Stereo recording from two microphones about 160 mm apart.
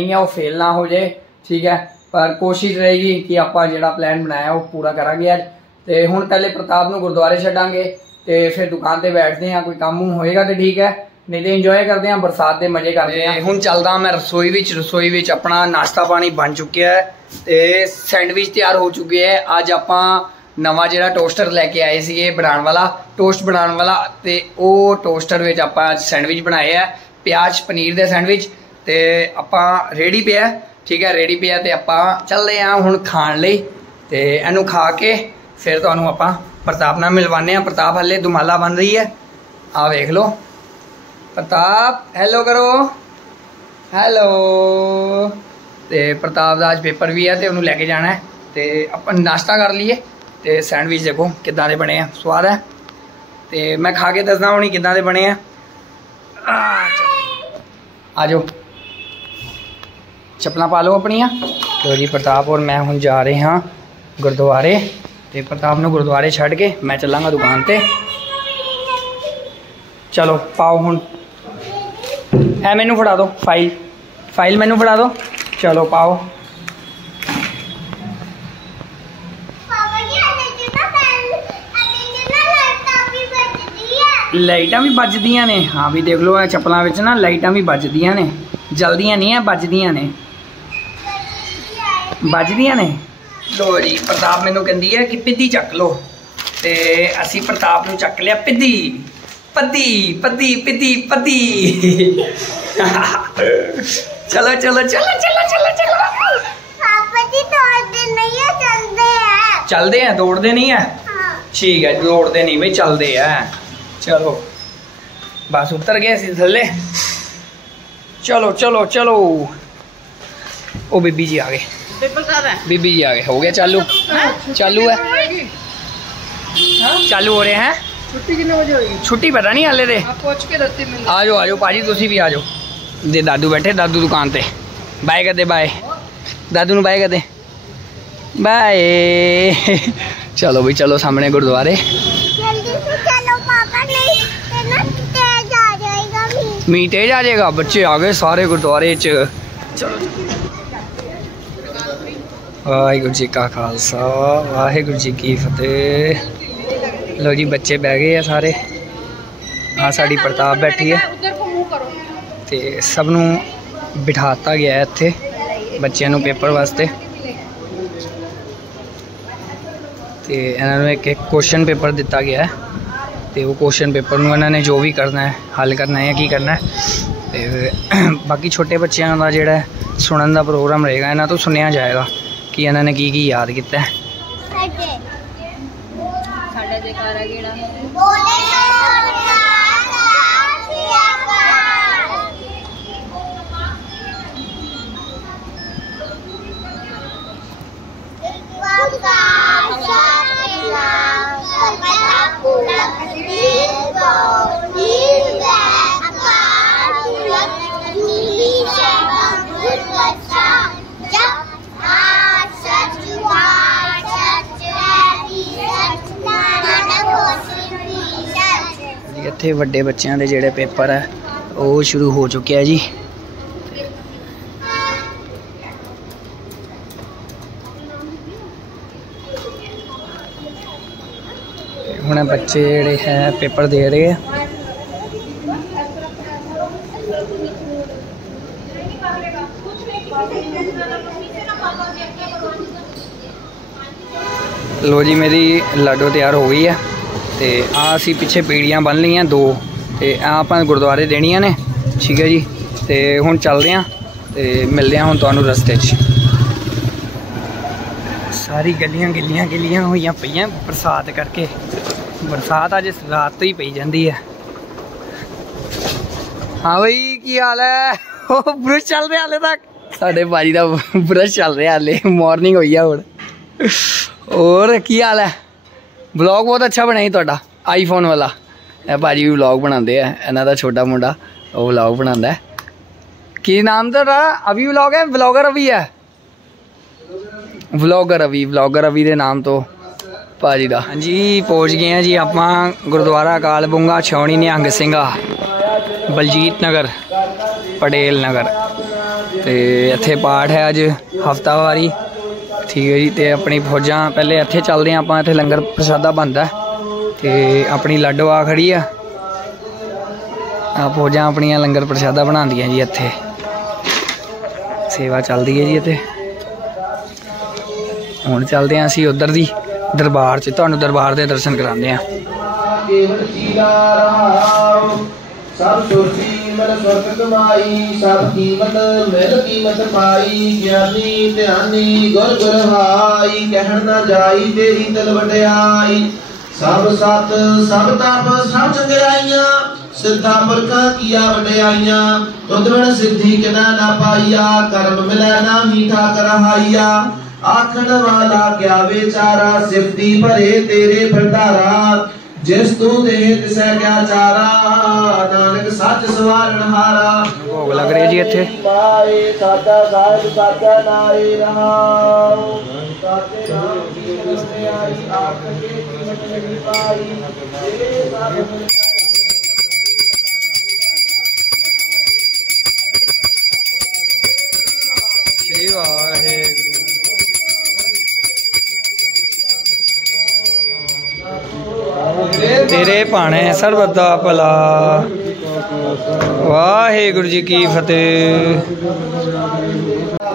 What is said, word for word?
वो फेल ना हो जाए, ठीक है। पर कोशिश रहेगी कि आपां जिहड़ा प्लान बनाया वो पूरा करांगे अज। ते हुण पहले प्रताप नूं गुरुद्वारे छड्डांगे ते फिर दुकान ते बैठते हैं, कोई काम होएगा तो ठीक है, नहीं तो इंजॉय करते हैं, बरसात के मजे करते हैं। हुण चलदा मैं रसोई विच, रसोई विच अपना नाश्ता पानी बन चुका है ते सैंडविच तैयार हो चुके हैं। अज आपां नवा जिहड़ा टोस्टर लैके आए सी बनाने वाला, टोस्ट बनाने वाला, ते वो टोस्टर विच आपां अज सैंडविच बनाए है, प्याज पनीर दे सैंडविच। ते आपां रेडी पे है, ठीक है, रेडी पे है, ते आपां चलदे हां हुण खाण लई। ते इहनूं खा के फिर तुहानूं आपां प्रताप नाल मिलवाने हैं। प्रताप हले दुमाला बन रही है, आ वेख लो प्रताप, हेलो करो, हेलो। ते प्रताप दा अज पेपर भी है ते उन्होंने लैके जाना है। ते अपन नाश्ता कर लीए ते सैंडविच देखो किद्दां दे बने हैं, स्वाद है। ते मैं खा के दसदा हुणी किद्दां दे बने हैं। आ जाओ, चप्पलां पा लो अपनियां। तो जी प्रताप और मैं हुण जा रहे हाँ गुरुद्वारे, ते प्रताप नूं गुरुद्वारे छड्ड के मैं चलांगा दुकान ते। चलो पाओ हुण, ऐ मैनू फड़ा दो फाइल, फाइल मैनू फड़ा दो, चलो पाओ। लाइटां भी बजदियां ने, हाँ भी देख लो चप्पलों विच ना लाइटां भी बजदियां ने, जल्दियां नहीं है, बजदियां ने, बजदियां ने। लो जी प्रताप मैनू कहती है कि पिद्दी चक लो, ते असी प्रताप नूं चक लिया पिद्दी, पद्दी पद्दी पिद्दी पद्दी। चलो चलो चलो चलो चलो चलो, पापा जी दौड़ते नहीं है, चलते हैं, चलते हैं, दौड़ते नहीं है, ठीक है, दौड़ते नहीं भाई, चलते हैं। चलो बस उतर गए असीं थल्ले, चलो चलो चलो। ओ बीबी जी आ गए, बीबी जी आ गए, हो गया चालू, चालू है, चालू हो रहे हैं। छुट्टी कितने बजे होगी? छुट्टी पता नहीं हाले दे, आ जाओ आ जाओ भाजी, तुसी भी आ जाओ। दे दादू बैठे, दादू दुकान ते, बाय कर दे, बाय दादू नूं बाय कर दे, बाय। चलो भाई चलो सामने गुरुद्वारे, मी तेज आ जाएगा, बच्चे आ गए सारे गुरुद्वारे च। चलो वाहिगुरू जी का खालसा वाहिगुरू जी की फतेह। लो जी बच्चे बह गए हैं सारे, हाँ साड़ी प्रताप बैठी है, ते सबनों बिठाता गया है इत्थे बच्चों पेपर वास्ते। ते इन्होंने एक एक क्वेश्चन पेपर दिता गया है, तो वो क्वेश्चन पेपर में इन्होंने जो भी करना है, हल करना है, की करना है। तो बाकी छोटे बच्चों का जोड़ा सुनने का प्रोग्राम रहेगा, इन्हों तो सुनिया जाएगा कि इन्होंने की की याद किया है। इत्थे वड्डे बच्चों के जोड़े पेपर है वो शुरू हो चुके हैं जी। हुण बच्चे जोड़े हैं पेपर दे रहे हैं। लो जी मेरी लाडो तैयार हो गई है तो आ असी पिछे पीड़ियाँ बन ली दो तो आप गुरुद्वारे देनिया ने ठीक है जी। तो हुण चलते हैं तो मिलते हैं हुण तुहानूं रस्ते च। सारी गलियां गिलियां गिलियां हुई पईयां बरसात करके। बरसात अज रात तो ही पई जाती है। हाँ बई की हाल है? ब्रश चल रहा हाले तक साढ़े भाजी का ब्रश चल रहा हाले मॉर्निंग हुई है हुण। और की हाल है? ब्लॉग बहुत अच्छा बनाई तुहाडा आईफोन वाला। भाजी भी ब्लॉग बनाते हैं इन्हां दा छोटा मुंडा वो ब्लॉग बनाता है। की नाम तेरा? अभी ब्लॉग है ब्लॉगर अभी है ब्लॉगर अभी ब्लॉगर अभी के नाम तो भाजी का। हाँ जी पहुँच गए हैं जी आप गुरुद्वारा अकाल बुंगा छावनी निहंग सिंघा बलजीत नगर पटेल नगर। तो इत्थे पाठ है अज हफ्तावारी ठीक है जी। तो अपनी फौजा पहले इत्थे चलते हैं आप इत्थे लंगर प्रसादा बनता है। तो अपनी लाडो आ खड़ी है फौजा अपनिया लंगर प्रसादा बनांदियां जी। इत्थे सेवा चलती है जी। इत्थे हुण चलते हैं असीं उधर दी दरबार च तुहानूं दरबार के दर्शन करांदे हैं। सब कीमत सुरत कमाई सब कीमत मिल कीमत पाई ज्ञानी ध्यानी गुर गुरहाई कहण ना जाई तेरी दिल वड्याई सब सत सब तप सब चंगियाइयां सिद्धा पुरखा किया वड्याइयां तुद बिन सिद्धि किना ना पाइया कर्म मिलै ना मीठा करहाइया आखण वाला क्या बेचारा सिफती भरे तेरे भंडारा जिस तू दे तिसै क्या चारा नानक सच सवारण हारा। भोग लग रहे जी इत्थे सादा साहिब सादा नाई रहाओ साते नाम की करते आई आपके कीमत नहीं पाई ये सब श्री वाहेगुरु। तेरे भाने सर्बत दा भला वाहेगुरु जी की फतेह।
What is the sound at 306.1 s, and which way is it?
Speech, 5° left (ahead or behind).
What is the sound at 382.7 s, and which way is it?
Wind chime, centre (ahead or behind).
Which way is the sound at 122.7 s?
40° left (ahead or behind).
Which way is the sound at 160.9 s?
65° left (ahead or behind).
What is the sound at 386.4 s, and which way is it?
Wind chime, centre (ahead or behind).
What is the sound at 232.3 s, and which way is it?
Speech, 15° right (ahead or behind).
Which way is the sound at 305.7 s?
30° left (ahead or behind).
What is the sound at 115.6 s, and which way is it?
A man's voice, 5° left (ahead or behind).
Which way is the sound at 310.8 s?
Centre (ahead or behind).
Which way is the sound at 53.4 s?
Centre (ahead or behind).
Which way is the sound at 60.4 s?
Centre (ahead or behind).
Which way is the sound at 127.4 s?
Centre (ahead or behind).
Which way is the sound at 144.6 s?
20° left (ahead or behind).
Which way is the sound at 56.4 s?
15° left (ahead or behind).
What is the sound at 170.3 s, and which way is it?
Speech, 5° right (ahead or behind).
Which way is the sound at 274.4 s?
10° right (ahead or behind).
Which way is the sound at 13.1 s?
5° left (ahead or behind).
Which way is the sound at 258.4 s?
10° right (ahead or behind).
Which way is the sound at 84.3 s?
5° left (ahead or behind).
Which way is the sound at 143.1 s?
15° left (ahead or behind).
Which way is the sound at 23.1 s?
5° left (ahead or behind).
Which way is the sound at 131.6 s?
10° left (ahead or behind).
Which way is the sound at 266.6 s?
20° right (ahead or behind).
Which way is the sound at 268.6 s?
15° right (ahead or behind).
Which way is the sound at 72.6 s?
5° left (ahead or behind).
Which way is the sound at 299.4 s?
Centre (ahead or behind).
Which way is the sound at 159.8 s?
5° right (ahead or behind).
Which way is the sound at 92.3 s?
10° left (ahead or behind).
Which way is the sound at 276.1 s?
5° right (ahead or behind).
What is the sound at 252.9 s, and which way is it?
Speech, 5° left (ahead or behind).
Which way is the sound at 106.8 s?
10° left (ahead or behind).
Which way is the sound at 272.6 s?
25° left (ahead or behind).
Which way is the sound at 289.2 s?
Centre (ahead or behind).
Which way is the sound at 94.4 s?
10° left (ahead or behind).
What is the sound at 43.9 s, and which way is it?
Speech, 25° right (ahead or behind).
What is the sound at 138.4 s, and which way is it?
Speech, 5° left (ahead or behind).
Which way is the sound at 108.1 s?
10° left (ahead or behind).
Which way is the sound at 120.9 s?
Centre (ahead or behind).